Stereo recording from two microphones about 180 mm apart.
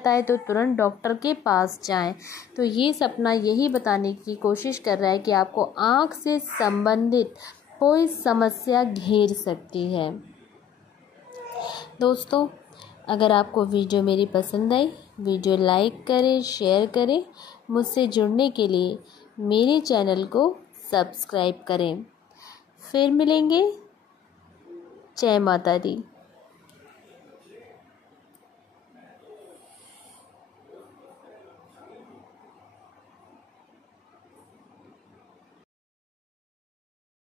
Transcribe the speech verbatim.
है तो तुरंत डॉक्टर के पास जाएं। तो ये सपना यही बताने की कोशिश कर रहा है कि आपको आँख से संबंधित कोई समस्या घेर सकती है। दोस्तों, अगर आपको वीडियो मेरी पसंद आई, वीडियो लाइक करें, शेयर करें। मुझसे जुड़ने के लिए मेरे चैनल को सब्सक्राइब करें। फिर मिलेंगे। जय माता दी।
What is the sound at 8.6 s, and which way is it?
A woman's voice, 20° left (ahead or behind).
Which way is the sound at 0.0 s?
15° left (ahead or behind).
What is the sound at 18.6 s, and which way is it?
Speech, 25° left (ahead or behind).